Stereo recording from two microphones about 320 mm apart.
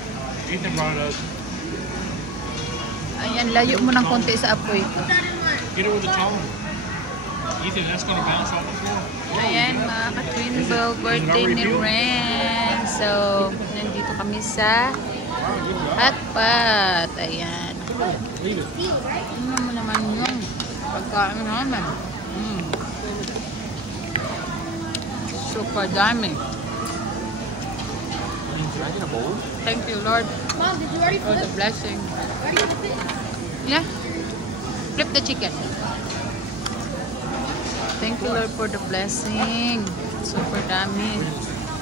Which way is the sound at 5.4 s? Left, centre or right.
Right.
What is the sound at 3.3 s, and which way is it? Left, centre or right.
A woman's voice, centre.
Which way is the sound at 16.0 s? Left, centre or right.
Centre.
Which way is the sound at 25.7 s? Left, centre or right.
Centre.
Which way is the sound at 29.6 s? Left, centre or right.
Centre.